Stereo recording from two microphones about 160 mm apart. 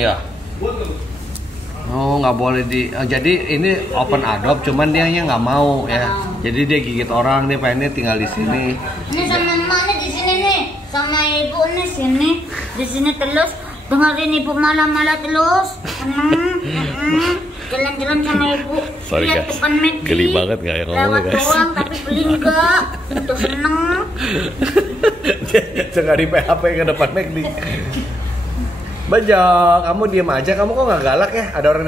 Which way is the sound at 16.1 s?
Centre (ahead or behind).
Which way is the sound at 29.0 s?
5° right (ahead or behind).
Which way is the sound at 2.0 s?
Centre (ahead or behind).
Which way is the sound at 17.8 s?
5° left (ahead or behind).